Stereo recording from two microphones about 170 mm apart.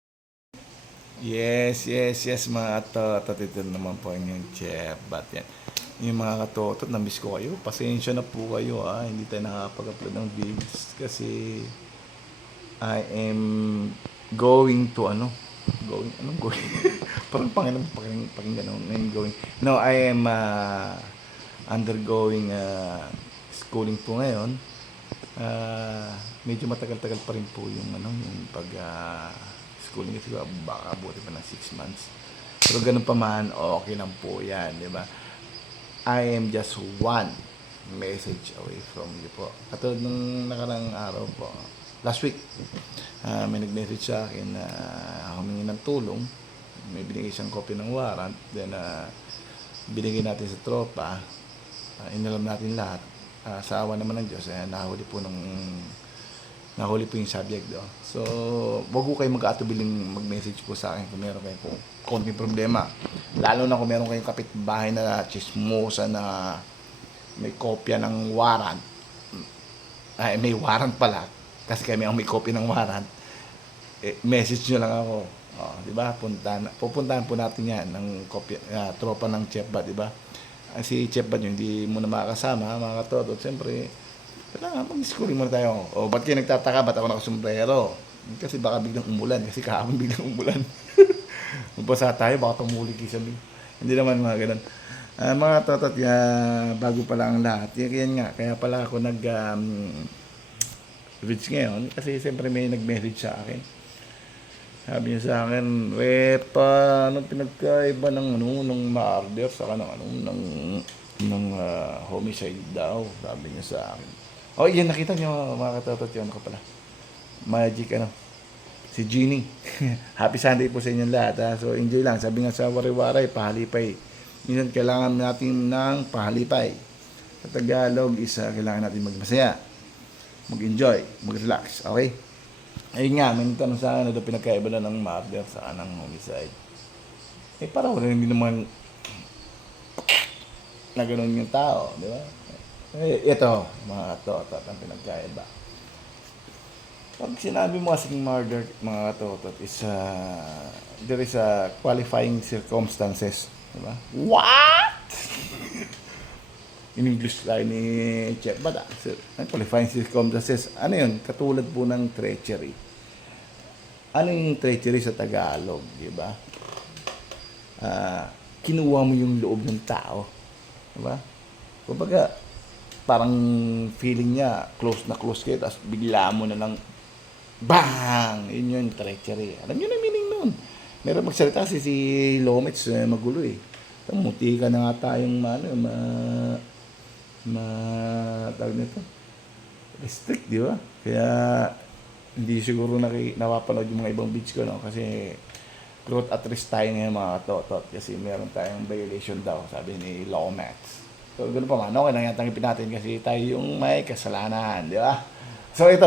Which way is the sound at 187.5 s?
20° left (ahead or behind).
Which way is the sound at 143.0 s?
25° left (ahead or behind).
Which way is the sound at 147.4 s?
20° left (ahead or behind).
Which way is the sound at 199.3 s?
20° left (ahead or behind).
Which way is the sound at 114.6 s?
10° left (ahead or behind).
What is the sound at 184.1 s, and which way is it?
Speech, 25° left (ahead or behind).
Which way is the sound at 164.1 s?
30° left (ahead or behind).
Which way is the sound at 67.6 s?
10° left (ahead or behind).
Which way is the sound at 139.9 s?
Centre (ahead or behind).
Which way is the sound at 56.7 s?
10° left (ahead or behind).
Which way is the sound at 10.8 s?
35° left (ahead or behind).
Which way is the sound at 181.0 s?
20° left (ahead or behind).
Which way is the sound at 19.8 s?
35° left (ahead or behind).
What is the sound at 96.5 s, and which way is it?
Speech, 30° left (ahead or behind).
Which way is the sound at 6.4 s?
Centre (ahead or behind).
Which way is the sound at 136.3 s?
15° left (ahead or behind).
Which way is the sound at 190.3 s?
15° left (ahead or behind).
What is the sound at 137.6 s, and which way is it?
Speech, 10° left (ahead or behind).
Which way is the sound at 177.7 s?
15° left (ahead or behind).